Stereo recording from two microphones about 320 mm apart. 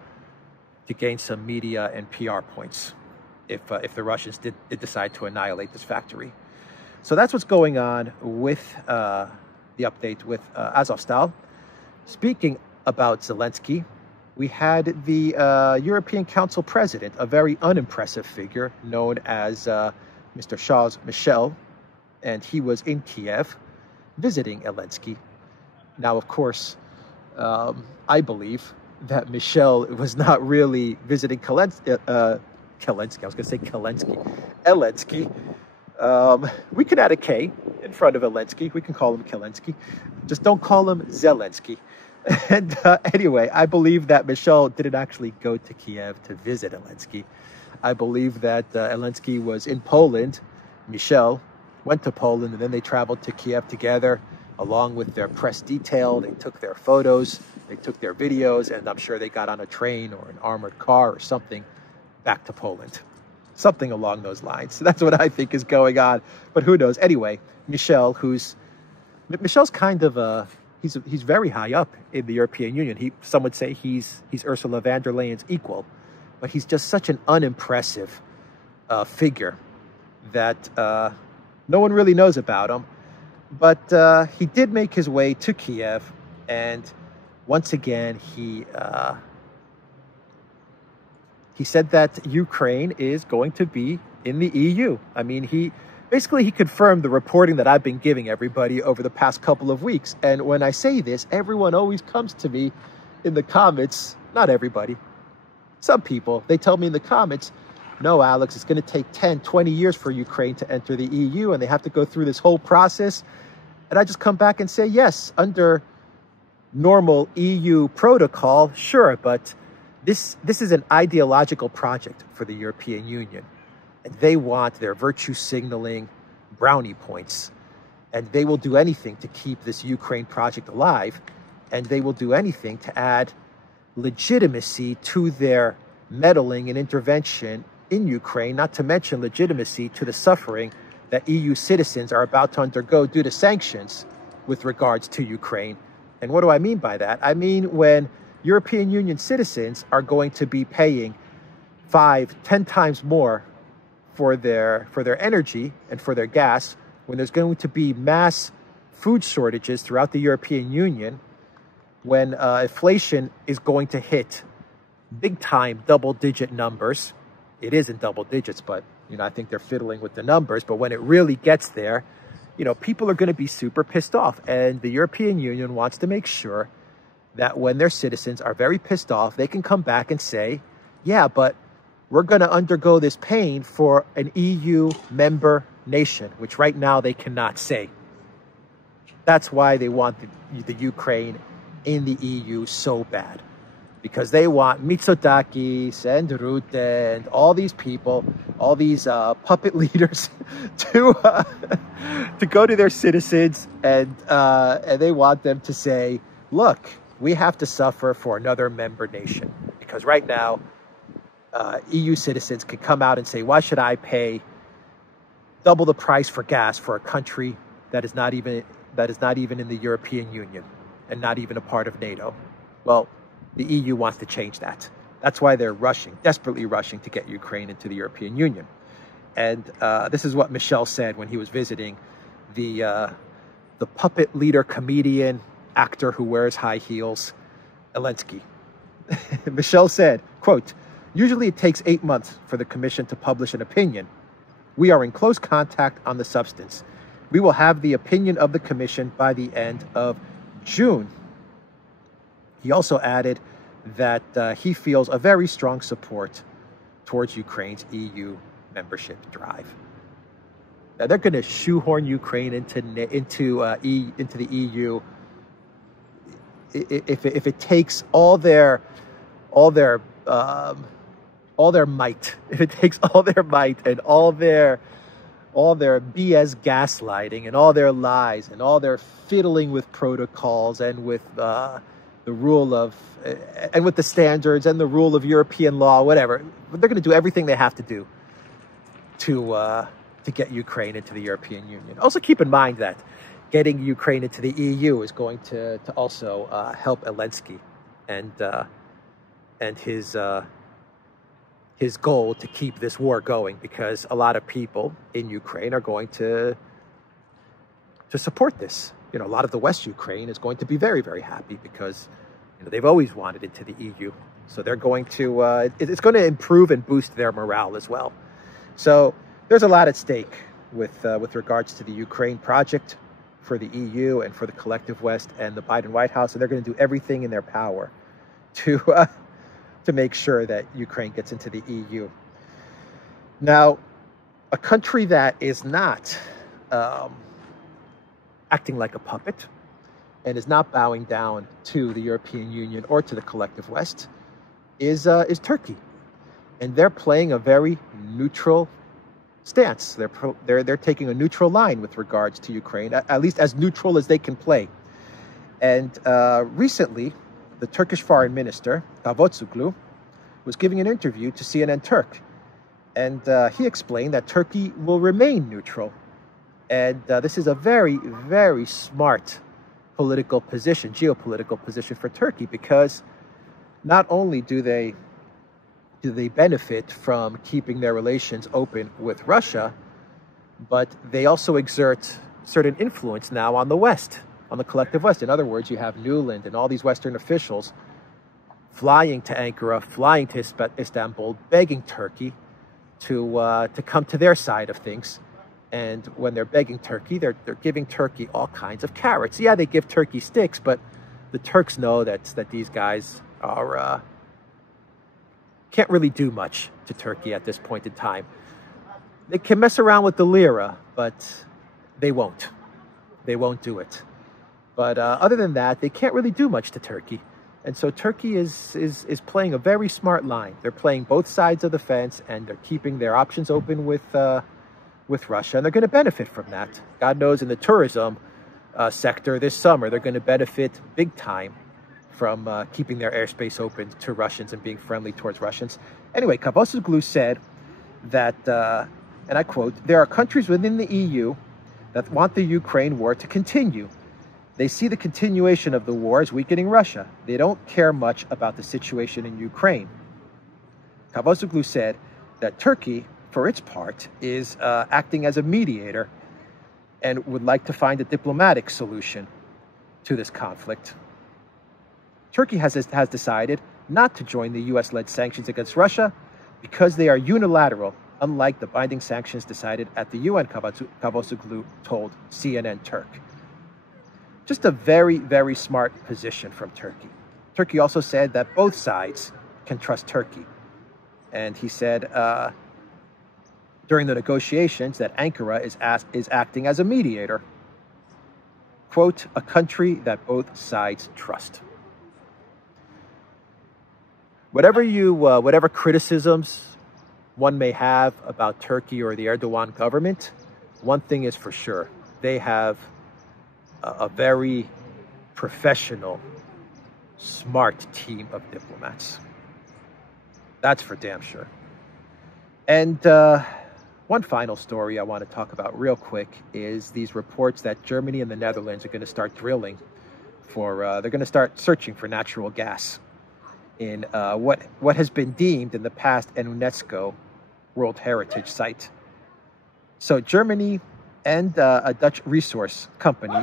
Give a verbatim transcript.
to gain some media and P R points if, uh, if the Russians did, did decide to annihilate this factory. So that's what's going on with uh, the update with uh, Azovstal. Speaking about Zelensky, we had the uh, European Council president, a very unimpressive figure known as uh, Mister Charles Michel, and he was in Kiev visiting Zelensky. Now, of course, um, I believe that Michel was not really visiting Zelensky. Uh, Zelensky. I was going to say Zelensky. Zelensky. Um, we can add a K in front of Zelensky. We can call him Zelensky. Just don't call him Zelensky. And uh, anyway, I believe that Michel didn't actually go to Kiev to visit Zelensky. I believe that uh, Zelensky was in Poland. Michel went to Poland, and then they traveled to Kiev together, along with their press detail. They took their photos, they took their videos, and I'm sure they got on a train or an armored car or something back to Poland. Something along those lines. So that's what I think is going on. But who knows? Anyway, Michel, who's... Michel's kind of a... He's, he's very high up in the European Union. He, some would say he's, he's Ursula von der Leyen's equal. But he's just such an unimpressive uh, figure that uh, no one really knows about him. But uh, he did make his way to Kiev. And once again, he, uh, he said that Ukraine is going to be in the E U. I mean, he... Basically, he confirmed the reporting that I've been giving everybody over the past couple of weeks. And when I say this, everyone always comes to me in the comments. Not everybody. Some people. They tell me in the comments, no, Alex, it's going to take ten, twenty years for Ukraine to enter the E U. And they have to go through this whole process. And I just come back and say, yes, under normal E U protocol, sure. But this, this is an ideological project for the European Union. And they want their virtue signaling brownie points. And they will do anything to keep this Ukraine project alive. And they will do anything to add legitimacy to their meddling and intervention in Ukraine, not to mention legitimacy to the suffering that E U citizens are about to undergo due to sanctions with regards to Ukraine. And what do I mean by that? I mean when European Union citizens are going to be paying five, ten times more for their for their energy and for their gas, when there's going to be mass food shortages throughout the European Union, when uh, inflation is going to hit big time double digit numbers. It is in double digits, but you know, I think they're fiddling with the numbers. But when it really gets there, you know, people are going to be super pissed off. And the European Union wants to make sure that when their citizens are very pissed off, they can come back and say, yeah, but we're going to undergo this pain for an E U member nation, which right now they cannot say. That's why they want the, the Ukraine in the E U so bad. Because they want Mitsotakis and Rutte and all these people, all these uh, puppet leaders to uh, to go to their citizens and, uh, and they want them to say, look, we have to suffer for another member nation. Because right now, Uh, E U citizens can come out and say, why should I pay double the price for gas for a country that is not even that is not even in the European Union and not even a part of NATO? Well, the E U wants to change that. That's why they're rushing, desperately rushing to get Ukraine into the European Union. And uh, this is what Michel said when he was visiting the uh, the puppet leader, comedian, actor who wears high heels, Zelensky. Michel said, quote, usually it takes eight months for the Commission to publish an opinion. We are in close contact on the substance. We will have the opinion of the Commission by the end of June. He also added that uh, he feels a very strong support towards Ukraine's E U membership drive. Now, they're going to shoehorn Ukraine into into uh, e, into the E U if it, if it takes all their all their um, all their might, if it takes all their might and all their all their B S gaslighting and all their lies and all their fiddling with protocols and with uh, the rule of, and with the standards and the rule of European law, whatever. They're going to do everything they have to do to uh, to get Ukraine into the European Union. Also keep in mind that getting Ukraine into the E U is going to, to also uh, help Zelensky and uh, and his uh, his goal to keep this war going, because a lot of people in Ukraine are going to to support this. You know, a lot of the West Ukraine is going to be very, very happy because, you know, they've always wanted into the E U. So they're going to, uh, it, it's going to improve and boost their morale as well. So there's a lot at stake with, uh, with regards to the Ukraine project for the E U and for the collective West and the Biden White House. And they're going to do everything in their power to, uh, to make sure that Ukraine gets into the E U. Now, a country that is not um, acting like a puppet and is not bowing down to the European Union or to the collective West is, uh, is Turkey. And they're playing a very neutral stance. They're, pro they're, they're taking a neutral line with regards to Ukraine, at, at least as neutral as they can play. And uh, recently, the Turkish foreign minister, Davutoglu, was giving an interview to C N N Turk. And uh, he explained that Turkey will remain neutral. And uh, this is a very, very smart political position, geopolitical position for Turkey, because not only do they, do they benefit from keeping their relations open with Russia, but they also exert certain influence now on the West, on the collective West. In other words, you have Nuland and all these Western officials flying to Ankara, flying to Istanbul, begging Turkey to, uh, to come to their side of things. And when they're begging Turkey, they're, they're giving Turkey all kinds of carrots. Yeah, they give Turkey sticks, but the Turks know that, that these guys are, uh, can't really do much to Turkey at this point in time. They can mess around with the lira, but they won't. They won't do it. But uh, other than that, they can't really do much to Turkey. And so Turkey is, is, is playing a very smart line. They're playing both sides of the fence, and they're keeping their options open with... Uh, with Russia, and they're going to benefit from that. God knows in the tourism uh, sector this summer, they're going to benefit big time from uh, keeping their airspace open to Russians and being friendly towards Russians. Anyway, Davutoglu said that, uh, and I quote, "There are countries within the E U that want the Ukraine war to continue. They see the continuation of the war as weakening Russia. They don't care much about the situation in Ukraine." Davutoglu said that Turkey, for its part, is uh, acting as a mediator and would like to find a diplomatic solution to this conflict. Turkey has, has decided not to join the U S-led sanctions against Russia because they are unilateral, unlike the binding sanctions decided at the U N, Davutoglu told C N N Turk. Just a very, very smart position from Turkey. Turkey also said that both sides can trust Turkey. And he said... Uh, during the negotiations that Ankara is, asked, is acting as a mediator. Quote, "a country that both sides trust." Whatever you, uh, whatever criticisms one may have about Turkey or the Erdogan government, one thing is for sure. They have a, a very professional, smart team of diplomats. That's for damn sure. And, uh, one final story I want to talk about real quick is these reports that Germany and the Netherlands are going to start drilling for, uh, they're going to start searching for natural gas in uh, what, what has been deemed in the past an UNESCO World Heritage Site. So Germany and uh, a Dutch resource company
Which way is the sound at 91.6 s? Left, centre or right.
Centre.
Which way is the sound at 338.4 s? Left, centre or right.
Centre.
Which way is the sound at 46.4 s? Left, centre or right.
Centre.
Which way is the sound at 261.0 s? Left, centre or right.
Centre.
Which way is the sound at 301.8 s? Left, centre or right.
Centre.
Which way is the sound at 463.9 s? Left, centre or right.
Centre.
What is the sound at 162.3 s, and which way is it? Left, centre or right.
Speech, centre.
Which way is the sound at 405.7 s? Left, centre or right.
Centre.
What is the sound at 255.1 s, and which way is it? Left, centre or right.
Speech, centre.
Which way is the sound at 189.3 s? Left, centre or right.
Centre.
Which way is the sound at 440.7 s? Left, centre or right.
Centre.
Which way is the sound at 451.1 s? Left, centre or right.
Centre.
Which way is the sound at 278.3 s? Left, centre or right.
Centre.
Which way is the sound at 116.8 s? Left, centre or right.
Centre.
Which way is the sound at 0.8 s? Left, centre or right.
Centre.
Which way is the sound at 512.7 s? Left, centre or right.
Centre.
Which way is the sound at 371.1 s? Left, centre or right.
Centre.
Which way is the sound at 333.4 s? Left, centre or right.
Centre.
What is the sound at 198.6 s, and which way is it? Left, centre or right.
A man's voice, centre.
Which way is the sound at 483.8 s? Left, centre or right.
Centre.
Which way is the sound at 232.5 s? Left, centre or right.
Centre.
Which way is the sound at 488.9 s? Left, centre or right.
Centre.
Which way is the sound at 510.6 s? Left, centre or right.
Centre.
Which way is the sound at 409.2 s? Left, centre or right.
Centre.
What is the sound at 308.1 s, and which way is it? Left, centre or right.
Speech, centre.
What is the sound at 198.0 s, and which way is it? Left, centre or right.
Speech, left.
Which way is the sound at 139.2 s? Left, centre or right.
Centre.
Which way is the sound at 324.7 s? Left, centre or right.
Centre.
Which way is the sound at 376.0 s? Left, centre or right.
Centre.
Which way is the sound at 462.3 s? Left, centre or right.
Centre.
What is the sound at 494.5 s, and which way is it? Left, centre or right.
Speech, centre.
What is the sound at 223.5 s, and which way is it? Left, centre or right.
Speech, centre.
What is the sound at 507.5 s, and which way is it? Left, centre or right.
Speech, centre.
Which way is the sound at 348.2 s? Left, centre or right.
Centre.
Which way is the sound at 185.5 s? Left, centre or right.
Centre.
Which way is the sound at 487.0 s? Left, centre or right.
Centre.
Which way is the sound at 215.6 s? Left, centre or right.
Centre.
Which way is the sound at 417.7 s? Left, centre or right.
Centre.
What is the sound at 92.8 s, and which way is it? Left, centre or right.
Speech, centre.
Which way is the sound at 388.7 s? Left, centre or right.
Centre.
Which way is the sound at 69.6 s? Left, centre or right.
Centre.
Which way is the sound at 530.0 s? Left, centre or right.
Centre.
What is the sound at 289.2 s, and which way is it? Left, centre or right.
Speech, centre.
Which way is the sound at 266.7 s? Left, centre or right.
Centre.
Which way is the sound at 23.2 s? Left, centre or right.
Centre.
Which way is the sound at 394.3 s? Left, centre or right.
Centre.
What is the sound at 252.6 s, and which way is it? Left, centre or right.
Speech, centre.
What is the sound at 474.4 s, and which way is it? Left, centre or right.
A man's voice, centre.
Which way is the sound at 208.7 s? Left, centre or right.
Centre.